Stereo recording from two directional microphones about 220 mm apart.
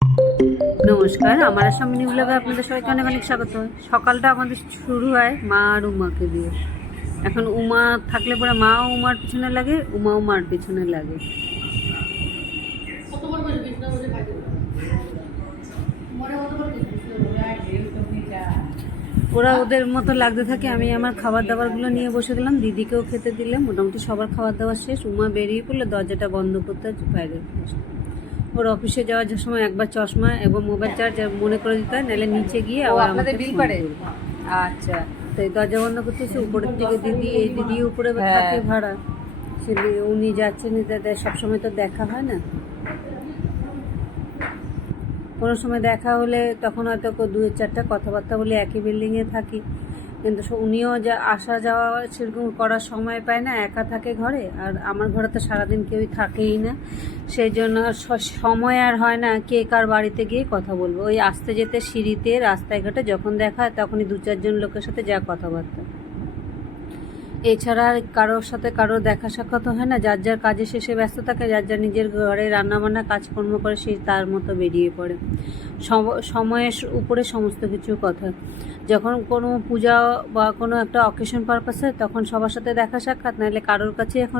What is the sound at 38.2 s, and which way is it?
Speech, 20° right (ahead or behind).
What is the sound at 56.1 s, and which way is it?
Speech, 5° right (ahead or behind).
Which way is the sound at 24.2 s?
10° left (ahead or behind).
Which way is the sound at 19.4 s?
5° left (ahead or behind).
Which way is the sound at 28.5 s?
5° left (ahead or behind).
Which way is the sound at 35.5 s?
5° left (ahead or behind).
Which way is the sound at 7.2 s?
10° right (ahead or behind).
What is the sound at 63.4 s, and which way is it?
A woman's voice, 5° right (ahead or behind).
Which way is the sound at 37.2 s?
Centre (ahead or behind).